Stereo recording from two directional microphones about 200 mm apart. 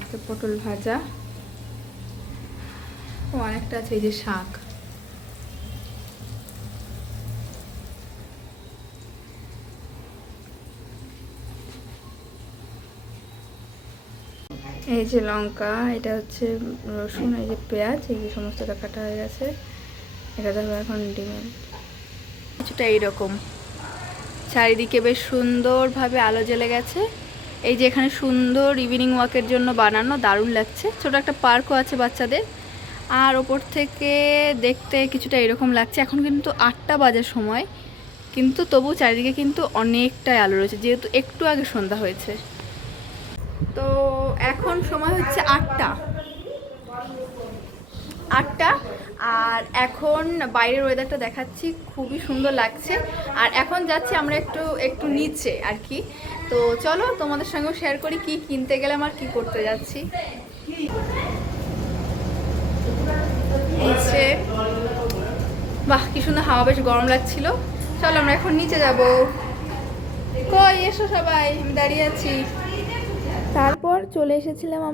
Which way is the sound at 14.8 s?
10° right (ahead or behind).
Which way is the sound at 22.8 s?
5° left (ahead or behind).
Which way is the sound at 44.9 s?
15° right (ahead or behind).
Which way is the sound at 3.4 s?
Centre (ahead or behind).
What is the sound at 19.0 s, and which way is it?
Speech, 5° right (ahead or behind).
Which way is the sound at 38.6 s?
15° left (ahead or behind).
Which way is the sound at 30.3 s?
Centre (ahead or behind).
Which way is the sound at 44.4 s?
5° left (ahead or behind).